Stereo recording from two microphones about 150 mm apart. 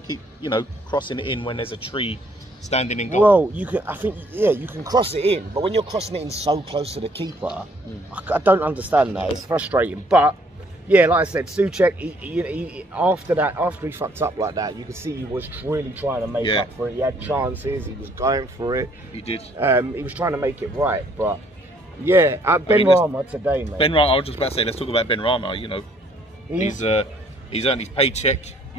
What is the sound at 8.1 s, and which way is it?
Speech, 10° right (ahead or behind).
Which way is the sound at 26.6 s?
55° left (ahead or behind).